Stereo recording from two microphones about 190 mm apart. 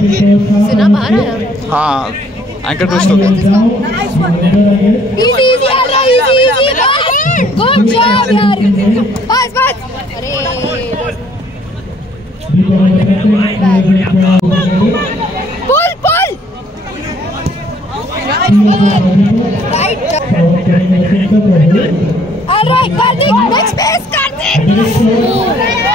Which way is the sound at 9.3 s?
15° left (ahead or behind).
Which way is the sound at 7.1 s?
40° left (ahead or behind).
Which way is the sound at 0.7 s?
Centre (ahead or behind).